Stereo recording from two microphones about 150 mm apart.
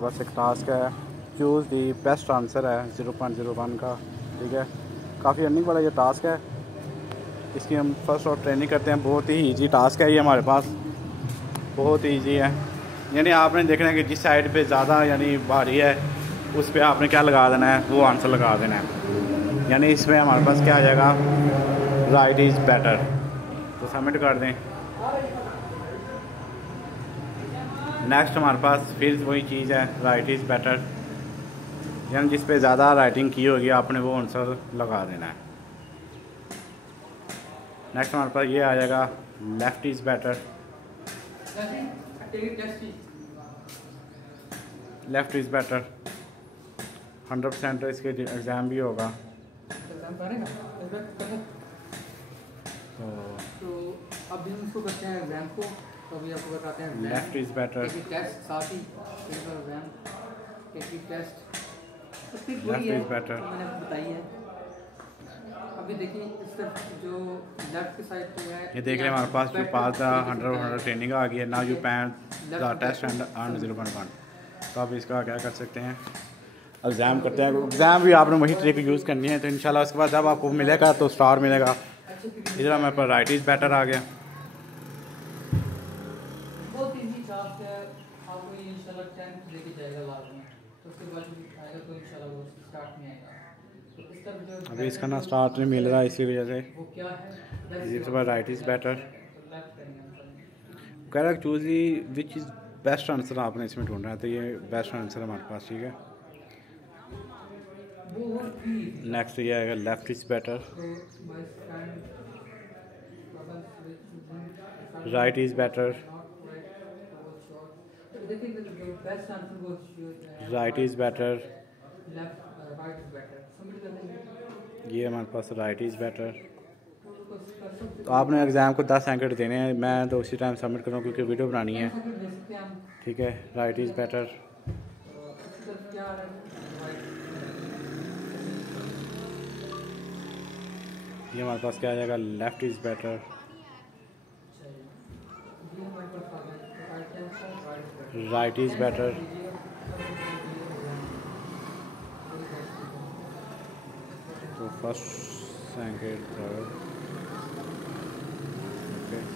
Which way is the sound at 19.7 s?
40° left (ahead or behind).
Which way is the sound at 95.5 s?
60° right (ahead or behind).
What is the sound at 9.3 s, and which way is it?
Speech, 25° left (ahead or behind).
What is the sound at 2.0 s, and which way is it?
A man's voice, 5° right (ahead or behind).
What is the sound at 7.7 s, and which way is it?
Speech, 15° right (ahead or behind).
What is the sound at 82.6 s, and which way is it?
Speech, 10° left (ahead or behind).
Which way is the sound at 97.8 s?
20° left (ahead or behind).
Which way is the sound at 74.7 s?
10° left (ahead or behind).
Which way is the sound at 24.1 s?
20° left (ahead or behind).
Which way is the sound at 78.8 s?
Centre (ahead or behind).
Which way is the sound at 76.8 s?
35° right (ahead or behind).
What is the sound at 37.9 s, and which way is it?
A man's voice, 15° left (ahead or behind).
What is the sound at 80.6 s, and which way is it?
A man's voice, 30° left (ahead or behind).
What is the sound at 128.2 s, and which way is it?
A man's voice, 10° right (ahead or behind).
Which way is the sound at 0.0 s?
10° right (ahead or behind).